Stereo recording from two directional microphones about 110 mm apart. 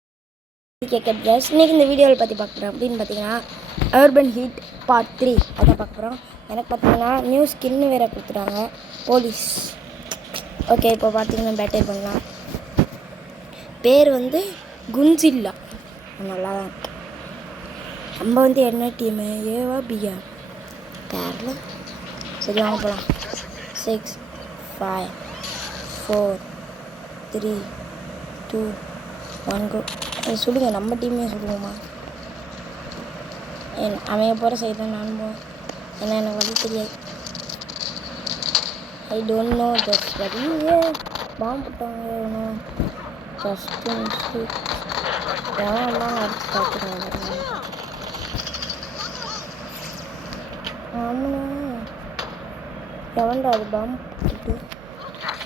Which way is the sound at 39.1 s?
5° right (ahead or behind).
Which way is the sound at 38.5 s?
Centre (ahead or behind).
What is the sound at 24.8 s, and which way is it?
Speech, centre (ahead or behind).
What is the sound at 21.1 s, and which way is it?
Speech, 5° left (ahead or behind).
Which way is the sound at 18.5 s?
15° right (ahead or behind).